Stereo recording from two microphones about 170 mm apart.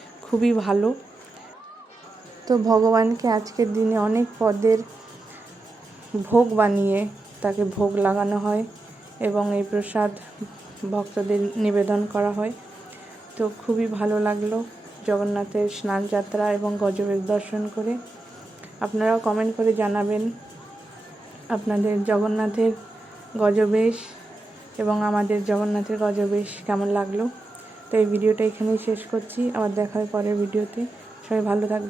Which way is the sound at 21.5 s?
5° right (ahead or behind).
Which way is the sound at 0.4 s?
Centre (ahead or behind).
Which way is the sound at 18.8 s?
Centre (ahead or behind).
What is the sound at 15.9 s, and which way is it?
Speech, 5° right (ahead or behind).